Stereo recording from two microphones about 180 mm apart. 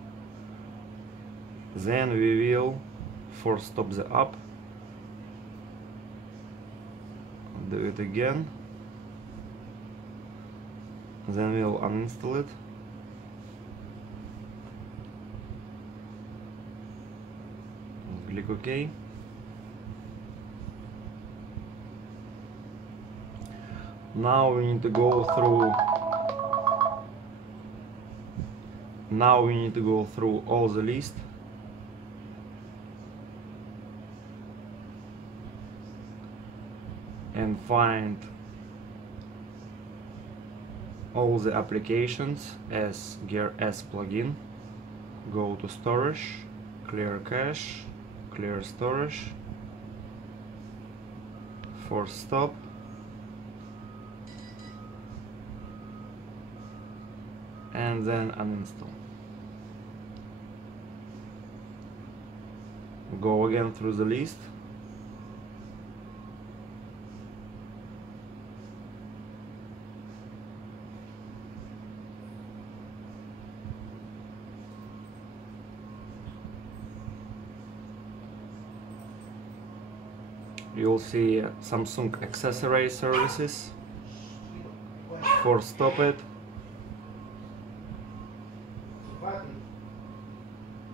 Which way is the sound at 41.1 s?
45° right (ahead or behind).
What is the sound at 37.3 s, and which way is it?
Speech, 45° right (ahead or behind).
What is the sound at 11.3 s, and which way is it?
Speech, 45° right (ahead or behind).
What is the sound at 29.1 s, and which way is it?
Speech, 45° right (ahead or behind).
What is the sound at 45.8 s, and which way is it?
Speech, 45° right (ahead or behind).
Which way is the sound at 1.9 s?
45° right (ahead or behind).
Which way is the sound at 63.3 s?
45° right (ahead or behind).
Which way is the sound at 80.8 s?
45° right (ahead or behind).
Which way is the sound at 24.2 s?
45° right (ahead or behind).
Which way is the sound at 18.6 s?
45° right (ahead or behind).